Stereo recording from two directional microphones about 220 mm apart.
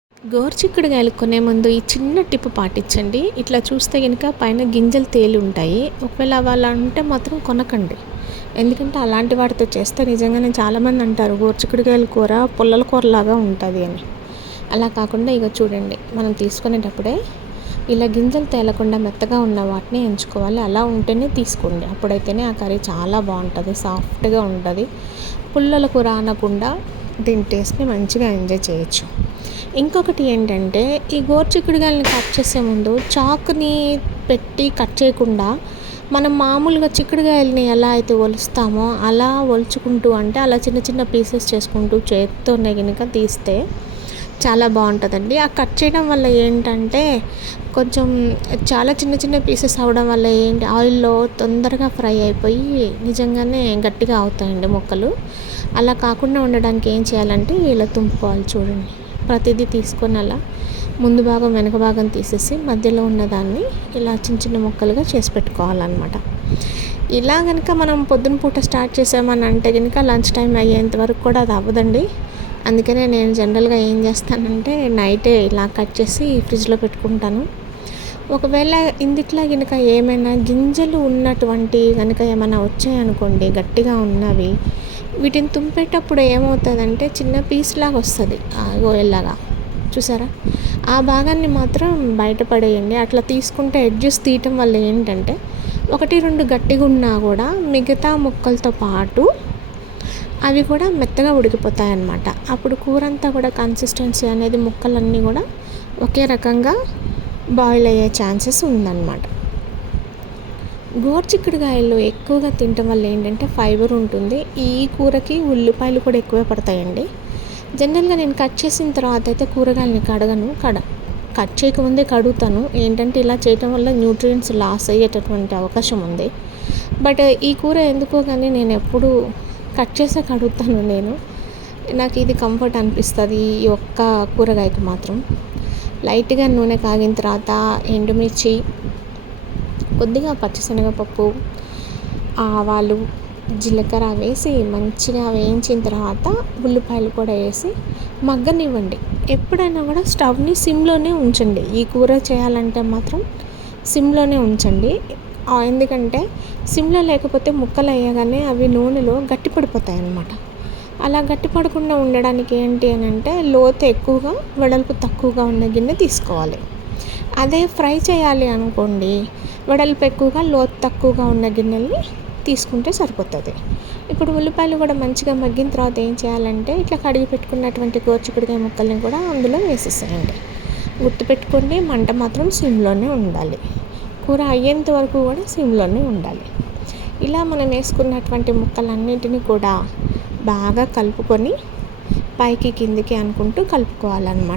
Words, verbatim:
గోరుచిక్కుడుకాయలు కొనే ముందు ఈ చిన్న టిప్ పాటించండి. ఇట్లా చూస్తే కనుక పైన గింజలు తేలి ఉంటాయి. ఒకవేళ అలా ఉంటే మాత్రం కొనకండి. ఎందుకంటే అలాంటి వాటితో చేస్తే నిజంగానే చాలామంది అంటారు గోరుచిక్కుడుకాయల కూర పుల్లల కూరలాగా ఉంటుంది అని. అలా కాకుండా ఇక చూడండి, మనం తీసుకునేటప్పుడే ఇలా గింజలు తేలకుండా మెత్తగా ఉన్న వాటిని ఎంచుకోవాలి. అలా ఉంటేనే తీసుకోండి. అప్పుడైతేనే ఆ కర్రీ చాలా బాగుంటుంది, సాఫ్ట్గా ఉంటుంది. పుల్లల కూర అనకుండా దీని టేస్ట్ని మంచిగా ఎంజాయ్ చేయొచ్చు. ఇంకొకటి ఏంటంటే, ఈ గోరుచిక్కుడుకాయలని కట్ చేసే ముందు చాకుని పెట్టి కట్ చేయకుండా మనం మామూలుగా చిక్కుడుకాయలని ఎలా అయితే ఒలుస్తామో అలా ఒలుచుకుంటూ, అంటే అలా చిన్న చిన్న పీసెస్ చేసుకుంటూ చేతితోనే కనుక తీస్తే చాలా బాగుంటుందండి. ఆ కట్ చేయడం వల్ల ఏంటంటే కొంచెం చాలా చిన్న చిన్న పీసెస్ అవ్వడం వల్ల ఏంటి ఆయిల్లో తొందరగా ఫ్రై అయిపోయి నిజంగానే గట్టిగా అవుతాయండి ముక్కలు. అలా కాకుండా ఉండడానికి ఏం చేయాలంటే ఇలా తుంపుకోవాలి. చూడండి, ప్రతిదీ తీసుకొని అలా ముందు భాగం వెనక భాగం తీసేసి మధ్యలో ఉన్నదాన్ని ఇలా చిన్న చిన్న ముక్కలుగా చేసి పెట్టుకోవాలన్నమాట. ఇలా కనుక మనం పొద్దున పూట స్టార్ట్ చేసామని అంటే కనుక లంచ్ టైం అయ్యేంత వరకు కూడా అది అవ్వదండి. అందుకనే నేను జనరల్గా ఏం చేస్తానంటే నైటే ఇలా కట్ చేసి ఫ్రిడ్జ్లో పెట్టుకుంటాను. ఒకవేళ ఇందిట్లో కనుక ఏమైనా గింజలు ఉన్నటువంటి కనుక ఏమైనా వచ్చాయనుకోండి, గట్టిగా ఉన్నవి, వీటిని తుంపేటప్పుడు ఏమవుతుందంటే చిన్న పీస్ లాగా వస్తుంది, గోయల్లాగా చూసారా. ఆ భాగాన్ని మాత్రం బయటపడేయండి. అట్లా తీసుకుంటే ఎడ్జెస్ తీయటం వల్ల ఏంటంటే ఒకటి రెండు గట్టిగా ఉన్నా కూడా మిగతా ముక్కలతో పాటు అవి కూడా మెత్తగా ఉడికిపోతాయి అన్నమాట. అప్పుడు కూర అంతా కూడా కన్సిస్టెన్సీ అనేది ముక్కలన్నీ కూడా ఒకే రకంగా బాయిల్ అయ్యే ఛాన్సెస్ ఉందన్నమాట. గోరుచిక్కుడుకాయలు ఎక్కువగా తినటం వల్ల ఏంటంటే ఫైబర్ ఉంటుంది. ఈ కూరకి ఉల్లిపాయలు కూడా ఎక్కువే పడతాయండి. జనరల్గా నేను కట్ చేసిన తర్వాత అయితే కూరగాయలని కడగను, కడ కట్ చేయకముందే కడుగుతాను. ఏంటంటే ఇలా చేయటం వల్ల న్యూట్రియంట్స్ లాస్ అయ్యేటటువంటి అవకాశం ఉంది. బట్ ఈ కూర ఎందుకో కానీ నేను ఎప్పుడు కట్ చేసే కడుగుతాను. నేను నాకు ఇది కంఫర్ట్ అనిపిస్తుంది ఈ ఒక్క కూరగాయకి మాత్రం. లైట్గా నూనె కాగిన తర్వాత ఎండుమిర్చి, కొద్దిగా పచ్చిశనగపప్పు, ఆవాలు, జీలకర్ర వేసి మంచిగా వేయించిన తర్వాత ఉల్లిపాయలు కూడా వేసి మగ్గనివ్వండి. ఎప్పుడైనా కూడా స్టవ్ని సిమ్లోనే ఉంచండి. ఈ కూర చేయాలంటే మాత్రం సిమ్లోనే ఉంచండి. ఎందుకంటే సిమ్లో లేకపోతే ముక్కలు అయ్యగానే అవి నూనెలో గట్టిపడిపోతాయి అన్నమాట. అలా గట్టిపడకుండా ఉండడానికి ఏంటి అని అంటే లోతు ఎక్కువగా వెడల్పు తక్కువగా ఉన్న గిన్నె తీసుకోవాలి. అదే ఫ్రై చేయాలి అనుకోండి, వెడల్పు ఎక్కువగా లోతు తక్కువగా ఉన్న గిన్నెల్ని తీసుకుంటే సరిపోతుంది. ఇప్పుడు ఉల్లిపాయలు కూడా మంచిగా మగ్గిన తర్వాత ఏం చేయాలంటే ఇట్లా కడిగి పెట్టుకున్నటువంటి గోరుచిక్కుడుకాయ ముక్కల్ని కూడా అందులో వేసేసేయండి. గుర్తుపెట్టుకోండి, మంట మాత్రం సిమ్లోనే ఉండాలి. కూర అయ్యేంత వరకు కూడా సిమ్లోనే ఉండాలి. ఇలా మనం వేసుకున్నటువంటి ముక్కలన్నింటినీ కూడా బాగా కలుపుకొని పైకి కిందికి అనుకుంటూ కలుపుకోవాలన్నమాట.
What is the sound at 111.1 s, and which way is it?
A woman's voice, 30° right (ahead or behind).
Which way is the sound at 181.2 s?
30° right (ahead or behind).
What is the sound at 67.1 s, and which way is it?
Speech, 35° right (ahead or behind).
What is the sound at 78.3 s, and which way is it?
Speech, 30° right (ahead or behind).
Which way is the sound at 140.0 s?
25° right (ahead or behind).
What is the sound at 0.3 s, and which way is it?
Speech, 35° right (ahead or behind).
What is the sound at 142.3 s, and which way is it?
A woman's voice, 25° right (ahead or behind).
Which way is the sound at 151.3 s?
30° right (ahead or behind).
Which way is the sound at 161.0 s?
30° right (ahead or behind).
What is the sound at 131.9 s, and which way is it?
A woman's voice, 30° right (ahead or behind).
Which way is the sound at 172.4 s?
30° right (ahead or behind).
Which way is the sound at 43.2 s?
35° right (ahead or behind).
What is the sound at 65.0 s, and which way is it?
Speech, 30° right (ahead or behind).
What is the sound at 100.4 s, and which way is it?
Speech, 35° right (ahead or behind).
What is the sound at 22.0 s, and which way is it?
A woman's voice, 25° right (ahead or behind).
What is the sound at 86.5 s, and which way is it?
Speech, 35° right (ahead or behind).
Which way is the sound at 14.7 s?
25° right (ahead or behind).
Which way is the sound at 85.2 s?
35° right (ahead or behind).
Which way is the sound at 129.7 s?
30° right (ahead or behind).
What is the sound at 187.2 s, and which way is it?
A woman's voice, 30° right (ahead or behind).